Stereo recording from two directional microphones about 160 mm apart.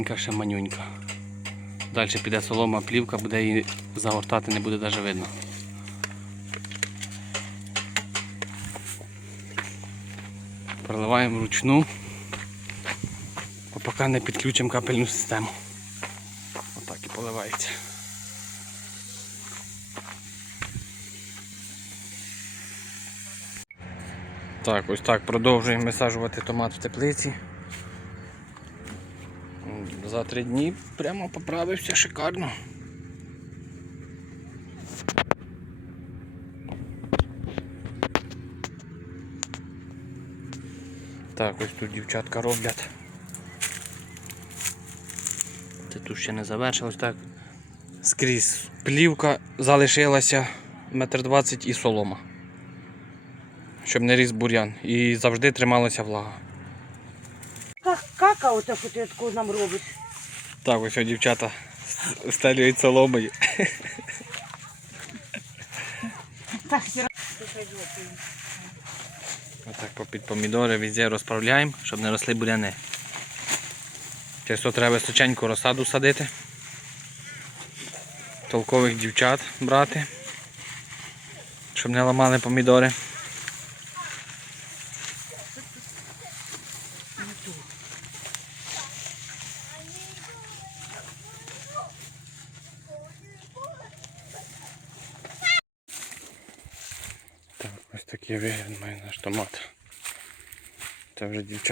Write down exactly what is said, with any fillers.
Ще манюнька. Далі піде солома, плівка, буде її загортати, не буде навіть видно. Проливаємо вручну, поки не підключимо капельну систему. Отак і поливається. Так, ось так продовжуємо висаджувати томат в теплиці. За три дні прямо поправився шикарно. Так, ось тут дівчатка роблять. Це тут ще не завершилось, так. Скрізь плівка залишилася метр двадцять і солома. Щоб не ріс бур'ян. І завжди трималася влага. Какао, те, що ти таку нам робиш? Так, ось дівчата стелюють соломою. Отак попід помідори везде розправляємо, щоб не росли буряни. Часто треба височеньку розсаду садити. Толкових дівчат брати, щоб не ламали помідори. Так, ось такий вигляд має наш томат. Це вже дівчата.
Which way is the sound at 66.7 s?
25° left (ahead or behind).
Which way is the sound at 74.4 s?
5° left (ahead or behind).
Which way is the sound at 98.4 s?
Centre (ahead or behind).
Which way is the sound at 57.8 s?
5° right (ahead or behind).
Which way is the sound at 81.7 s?
Centre (ahead or behind).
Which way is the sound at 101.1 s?
15° left (ahead or behind).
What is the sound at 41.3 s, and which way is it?
Speech, 20° left (ahead or behind).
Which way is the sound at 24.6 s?
5° left (ahead or behind).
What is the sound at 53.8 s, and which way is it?
Speech, 5° left (ahead or behind).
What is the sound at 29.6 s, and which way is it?
Speech, 5° left (ahead or behind).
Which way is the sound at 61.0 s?
5° left (ahead or behind).